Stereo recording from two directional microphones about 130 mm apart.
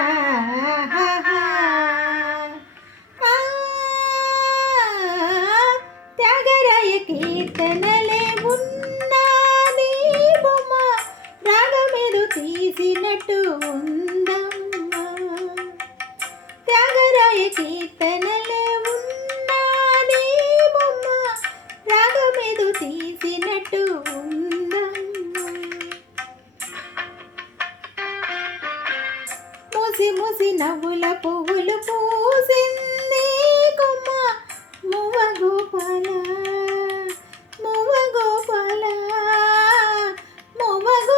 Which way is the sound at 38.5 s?
55° right (ahead or behind).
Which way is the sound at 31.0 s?
20° right (ahead or behind).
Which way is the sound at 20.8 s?
20° right (ahead or behind).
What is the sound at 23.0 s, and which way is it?
Music, 20° right (ahead or behind).